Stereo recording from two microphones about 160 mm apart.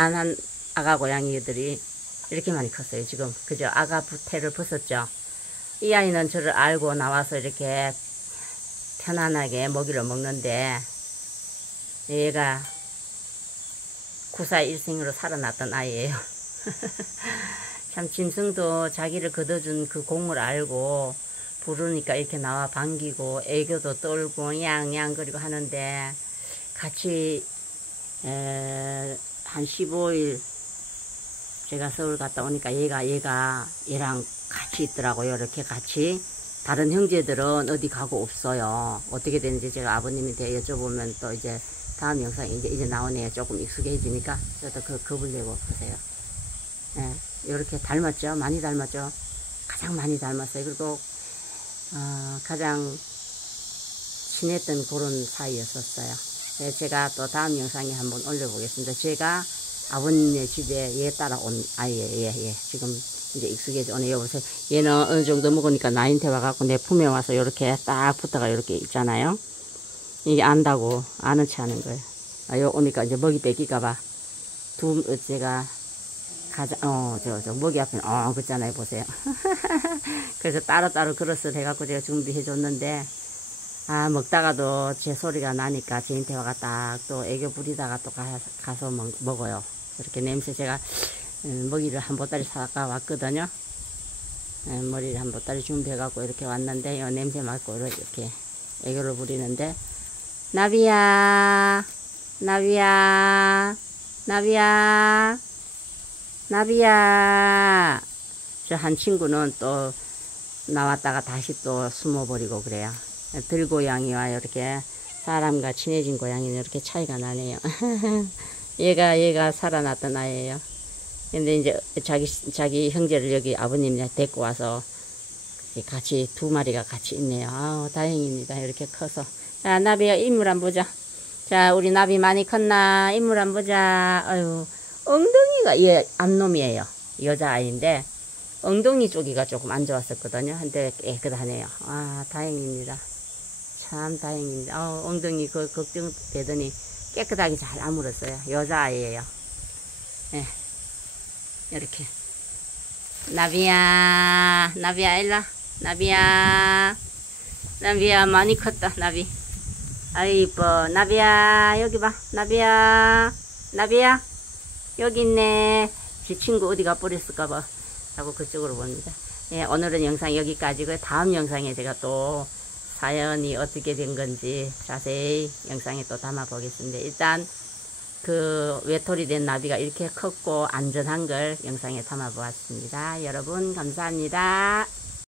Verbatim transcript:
한 아가 고양이들이 이렇게 많이 컸어요. 지금 그죠? 아가 부태를 벗었죠. 이 아이는 저를 알고 나와서 이렇게 편안하게 먹이를 먹는데, 얘가 구사일생으로 살아났던 아이예요. 참 짐승도 자기를 걷어준 그 공을 알고 부르니까 이렇게 나와 반기고 애교도 떨고 냥냥 그리고 하는데, 같이 에, 한 십오 일 제가 서울 갔다 오니까 얘가 얘가 얘랑 같이 있더라고요. 이렇게 같이. 다른 형제들은 어디 가고 없어요. 어떻게 되는지 제가 아버님한테 여쭤보면 또 이제 다음 영상에 이제 이제 나오네요. 조금 익숙해지니까 저도 그 겁을 내고 보세요. 네, 이렇게 닮았죠. 많이 닮았죠. 가장 많이 닮았어요. 그리고 어, 가장 친했던 그런 사이였었어요. 네, 제가 또 다음 영상에 한번 올려보겠습니다. 제가 아버님의 집에 얘 따라 온 아이예요. 얘, 얘. 지금 이제 익숙해져 오네. 여보세요. 얘는 어느 정도 먹으니까 나한테 와갖고 내 품에 와서 이렇게 딱 붙어가 이렇게 있잖아요. 이게 안다고 아는 체 하는 거예요. 아, 요 오니까 이제 먹이 뺏기까봐 두 제가 가자 어 저 저 먹이 앞에 어 그렇잖아요. 보세요. 그래서 따로따로 그릇을 해갖고 제가 준비해 줬는데, 아 먹다가도 제 소리가 나니까 제한테 와가 딱 또 애교 부리다가 또 가, 가서 먹, 먹어요. 그렇게 냄새. 제가 음, 먹이를 한 보따리 사가 왔거든요. 음, 머리를 한 보따리 준비해갖고 이렇게 왔는데, 이 냄새 맡고 이렇게 애교를 부리는데, 나비야, 나비야, 나비야, 나비야. 저 한 친구는 또 나왔다가 다시 또 숨어버리고 그래요. 들고양이와 이렇게 사람과 친해진 고양이는 이렇게 차이가 나네요. 얘가 얘가 살아났던 아이예요. 근데 이제 자기 자기 형제를 여기 아버님이 데리고 와서 같이 두 마리가 같이 있네요. 아우 다행입니다. 이렇게 커서. 자, 나비가 인물 한 보자. 자, 우리 나비 많이 컸나? 인물 한 보자. 아유, 엉덩이가 얘 암놈이에요. 여자아이인데 엉덩이 쪽이가 조금 안 좋았었거든요. 근데 깨끗하네요. 아, 다행입니다. 참 다행입니다. 어, 엉덩이 그 걱정되더니 깨끗하게 잘 아물었어요. 여자아이예요. 네. 이렇게. 나비야, 나비야, 일라. 나비야, 나비야, 많이 컸다, 나비. 아이, 이뻐. 나비야, 여기 봐. 나비야, 나비야, 여기 있네. 제 친구 어디 가버렸을까봐 하고 그쪽으로 봅니다. 예, 오늘은 영상 여기까지고요. 다음 영상에 제가 또 사연이 어떻게 된 건지 자세히 영상에 또 담아 보겠습니다. 일단 그 외톨이 된 나비가 이렇게 컸고 안전한 걸 영상에 담아 보았습니다. 여러분 감사합니다.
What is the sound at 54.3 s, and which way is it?
Speech, 10° right (ahead or behind).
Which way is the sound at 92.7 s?
5° right (ahead or behind).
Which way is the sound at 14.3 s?
10° right (ahead or behind).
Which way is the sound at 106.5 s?
15° right (ahead or behind).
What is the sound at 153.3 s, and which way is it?
Speech, 15° right (ahead or behind).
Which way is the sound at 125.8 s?
Centre (ahead or behind).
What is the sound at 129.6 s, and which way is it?
Speech, centre (ahead or behind).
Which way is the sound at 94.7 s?
10° right (ahead or behind).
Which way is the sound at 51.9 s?
10° right (ahead or behind).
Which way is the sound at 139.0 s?
5° right (ahead or behind).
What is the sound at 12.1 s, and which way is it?
Speech, 10° right (ahead or behind).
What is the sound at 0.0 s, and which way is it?
Speech, centre (ahead or behind).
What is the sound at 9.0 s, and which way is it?
Speech, 10° right (ahead or behind).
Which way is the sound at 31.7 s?
10° right (ahead or behind).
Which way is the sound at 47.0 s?
5° right (ahead or behind).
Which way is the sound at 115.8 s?
5° right (ahead or behind).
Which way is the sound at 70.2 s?
Centre (ahead or behind).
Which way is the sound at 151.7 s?
10° right (ahead or behind).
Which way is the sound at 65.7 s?
15° left (ahead or behind).